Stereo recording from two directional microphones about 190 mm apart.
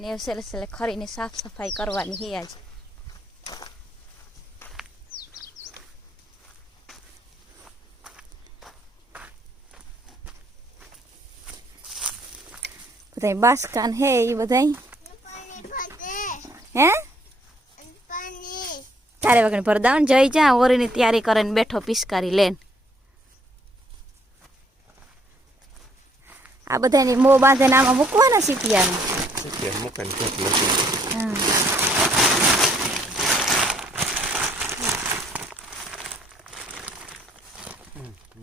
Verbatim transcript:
ने सेले सेले खरी ने साफ सफाई करवानी है आज। बधाई बासकान है ये बधाई हैं तारे वगन पर दावन जई जा ओरी ની તૈયારી કરીને બેઠો પિસ્કારી લેન। આ બધાની મો બાંધીને આમાં મૂકવાના સીતિયાને સીતિયા મૂકીને કોટ નાખી। હા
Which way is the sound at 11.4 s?
5° right (ahead or behind).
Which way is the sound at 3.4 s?
20° left (ahead or behind).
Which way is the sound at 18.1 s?
45° left (ahead or behind).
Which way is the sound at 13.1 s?
15° right (ahead or behind).